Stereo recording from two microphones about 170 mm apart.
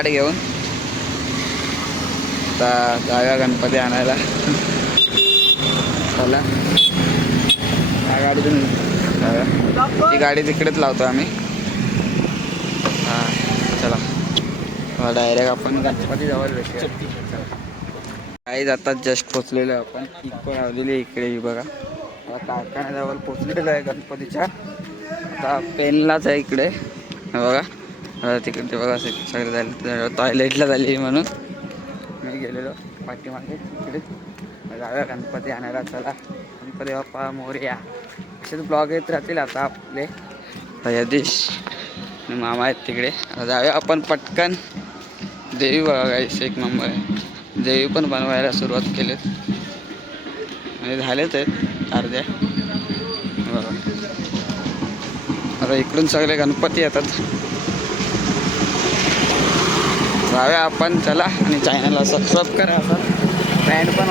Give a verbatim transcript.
गाडी घेऊन आता जाऊया गणपती आणायला. चला या गाडीतून जाऊया. ती गाडी तिकडेच लावतो आम्ही. हां चला डायरेक्ट आपण गणपती जवळ भेटूया. काही जातात जस्ट पोचलेलो आपण. इकडे लावलेली इकडे बघा कारखान्याजवळ पोचलेलं आहे गणपतीच्या. आता पेनलाच आहे इकडे बघा. तिकडे ते बघा सगळं झालं टॉयलेटला झाली म्हणून मी गेलेलो पाठीमागे तिकडेच. जाऊया गणपती आणायला. चला गणपती बाप्पा मोरया. असेच ब्लॉग येत राहतील आता आपले. यदेश मामा आहेत तिकडे. जाऊया आपण पटकन. देवी बघा गाईस एक नंबर आहे. देवी पण बनवायला सुरुवात केलीत म्हणजे झालेच आहेत अर्ध्या बघा. आता इकडून सगळे गणपती येतात. जाऊया आपण. चला आणि चॅनलला सबस्क्राईब करा. असं पॅन्ट पण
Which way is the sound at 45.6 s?
5° left (ahead or behind).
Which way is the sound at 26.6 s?
15° right (ahead or behind).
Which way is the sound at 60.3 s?
10° left (ahead or behind).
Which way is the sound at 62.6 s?
65° left (ahead or behind).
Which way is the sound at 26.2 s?
10° right (ahead or behind).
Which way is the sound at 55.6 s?
5° left (ahead or behind).